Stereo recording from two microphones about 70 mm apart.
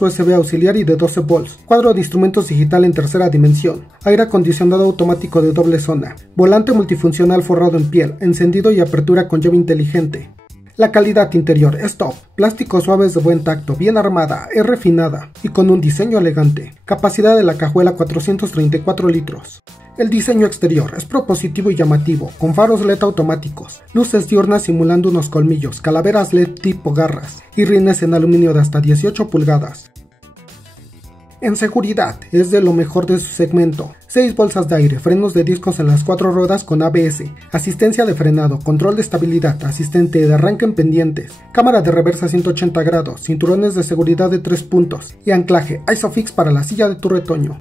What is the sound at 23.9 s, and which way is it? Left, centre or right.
Speech, left.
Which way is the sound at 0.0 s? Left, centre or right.
Left.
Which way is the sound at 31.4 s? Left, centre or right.
Left.